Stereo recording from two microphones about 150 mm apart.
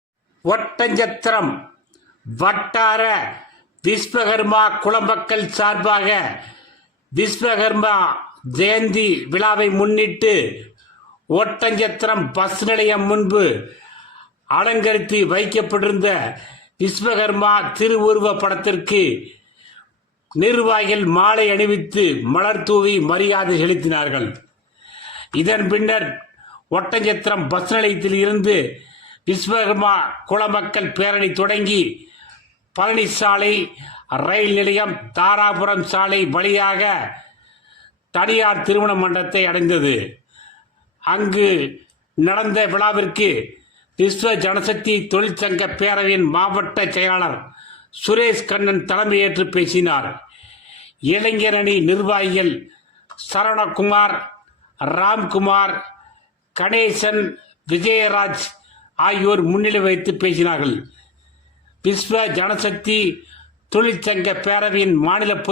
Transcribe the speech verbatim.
ஒட்டஞ்சத்திரம் வட்டார விஸ்வகர்மா குலமக்கள் சார்பாக விஸ்வகர்மா ஜெயந்தி விழாவை முன்னிட்டு ஒட்டஞ்சத்திரம் பஸ் நிலையம் முன்பு அலங்கரித்து வைக்கப்பட்டிருந்த விஸ்வகர்மா திருவுருவ படத்திற்கு நிர்வாகிகள் மாலை அணிவித்து மலர் தூவி மரியாதை செலுத்தினார்கள். இதன் பின்னர் ஒட்டஞ்சத்திரம் பஸ் நிலையத்தில் இருந்து விஸ்வகர்மா குலமக்கள் பேரணி தொடங்கி பழனி சாலை, ரயில் நிலையம், தாராபுரம் சாலை வழியாக தனியார் திருமண மண்டபத்தை அடைந்தது. அங்கு நடந்த விழாவிற்கு விஸ்வ ஜனசக்தி தொழிற்சங்க பேரவையின் மாவட்ட செயலாளர் சுரேஷ் கண்ணன் தலைமையேற்று பேசினார். இளைஞரணி நிர்வாகிகள் சரவணகுமார், ராம்குமார், கணேசன், விஜயராஜ் ஆகியோர் முன்னிலை வைத்து பேசினார்கள். விஸ்வ ஜனசக்தி தொழிற்சங்க பேரவையின் மாநில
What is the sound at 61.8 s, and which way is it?
A man's voice, 40° left (ahead or behind).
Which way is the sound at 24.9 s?
40° left (ahead or behind).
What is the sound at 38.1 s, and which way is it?
A man's voice, 40° left (ahead or behind).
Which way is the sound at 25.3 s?
35° left (ahead or behind).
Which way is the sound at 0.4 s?
25° left (ahead or behind).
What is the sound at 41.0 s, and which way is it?
A man's voice, 40° left (ahead or behind).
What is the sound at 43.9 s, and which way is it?
A man's voice, 35° left (ahead or behind).